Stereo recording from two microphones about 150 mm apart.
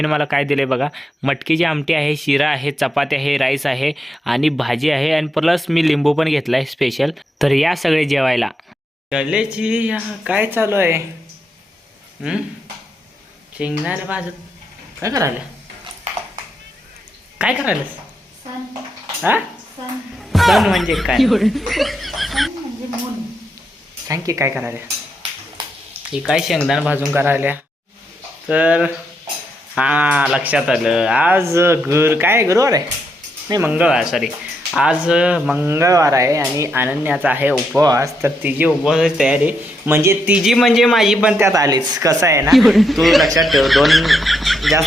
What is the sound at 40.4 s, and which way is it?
Speech, centre (ahead or behind).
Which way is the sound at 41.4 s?
20° right (ahead or behind).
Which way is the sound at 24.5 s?
5° right (ahead or behind).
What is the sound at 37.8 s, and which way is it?
Speech, 20° right (ahead or behind).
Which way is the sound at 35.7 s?
20° right (ahead or behind).